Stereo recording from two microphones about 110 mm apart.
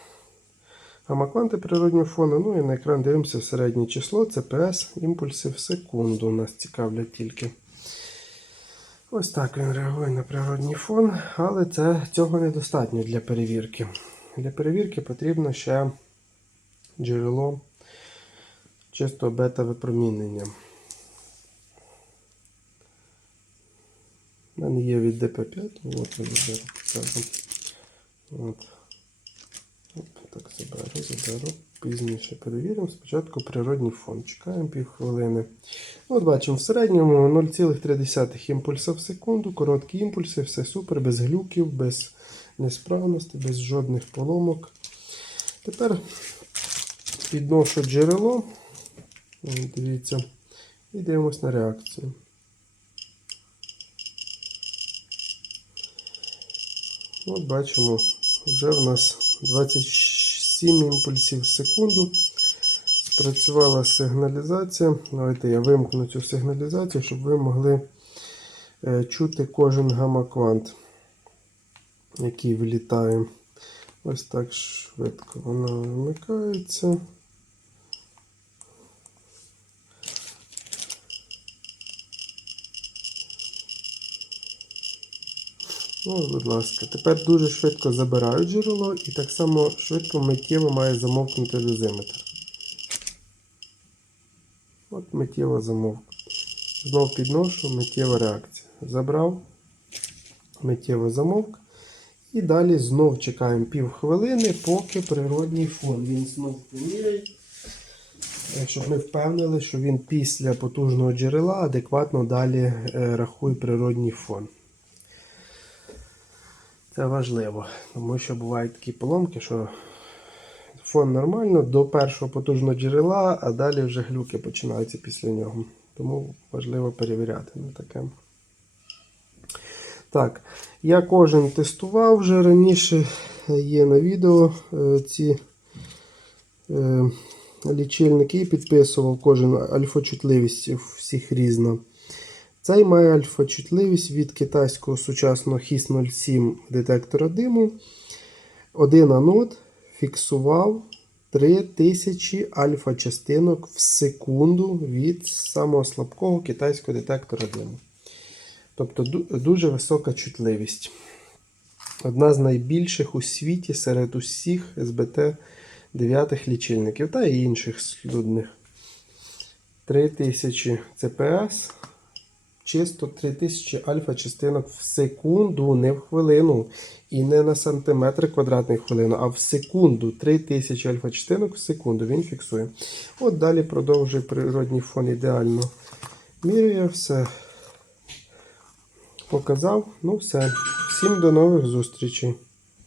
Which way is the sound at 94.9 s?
20° right (ahead or behind).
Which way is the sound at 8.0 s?
60° right (ahead or behind).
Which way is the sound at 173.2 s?
55° right (ahead or behind).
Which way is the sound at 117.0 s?
5° right (ahead or behind).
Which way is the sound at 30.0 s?
45° right (ahead or behind).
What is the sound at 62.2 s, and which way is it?
Alarm, 30° right (ahead or behind).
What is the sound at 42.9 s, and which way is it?
Speech, 90° right.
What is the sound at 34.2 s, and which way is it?
Speech, 30° right (ahead or behind).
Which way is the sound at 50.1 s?
45° right (ahead or behind).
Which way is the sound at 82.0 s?
30° right (ahead or behind).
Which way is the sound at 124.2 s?
25° right (ahead or behind).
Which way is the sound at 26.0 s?
90° right.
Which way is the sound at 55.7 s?
25° right (ahead or behind).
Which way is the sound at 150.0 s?
40° right (ahead or behind).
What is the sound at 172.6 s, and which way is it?
Speech, 35° right (ahead or behind).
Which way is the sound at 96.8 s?
25° right (ahead or behind).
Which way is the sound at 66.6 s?
45° right (ahead or behind).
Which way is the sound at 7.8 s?
35° right (ahead or behind).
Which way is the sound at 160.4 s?
20° right (ahead or behind).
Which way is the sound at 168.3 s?
20° right (ahead or behind).